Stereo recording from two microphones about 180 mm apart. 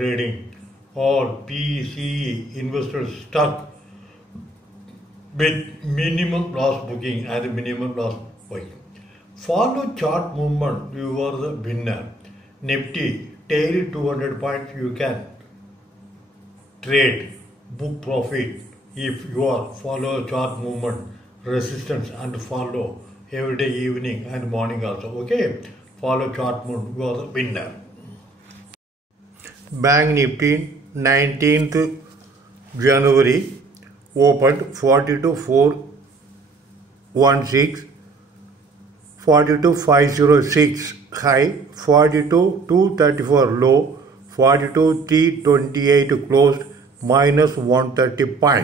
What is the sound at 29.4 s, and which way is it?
Speech, 15° right (ahead or behind).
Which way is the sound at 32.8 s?
15° right (ahead or behind).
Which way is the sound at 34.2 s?
15° right (ahead or behind).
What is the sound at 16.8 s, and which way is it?
A man's voice, centre (ahead or behind).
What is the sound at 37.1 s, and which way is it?
Speech, 20° right (ahead or behind).